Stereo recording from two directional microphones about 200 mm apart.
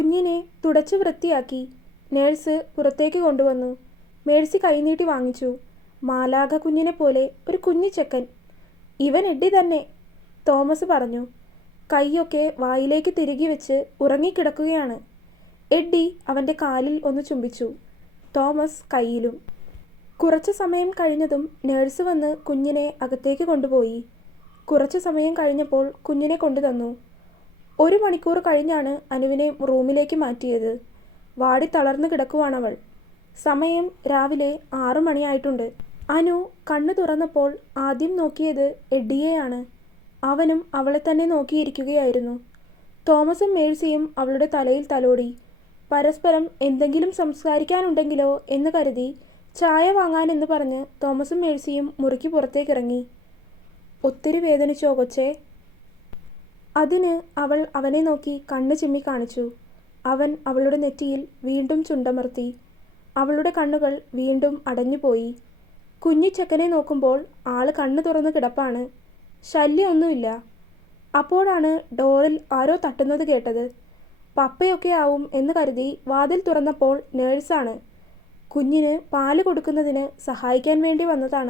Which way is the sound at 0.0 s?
15° left (ahead or behind).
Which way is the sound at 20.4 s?
15° left (ahead or behind).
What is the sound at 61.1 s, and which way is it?
A woman's voice, 15° left (ahead or behind).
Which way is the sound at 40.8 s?
15° left (ahead or behind).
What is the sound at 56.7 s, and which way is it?
A woman's voice, 15° left (ahead or behind).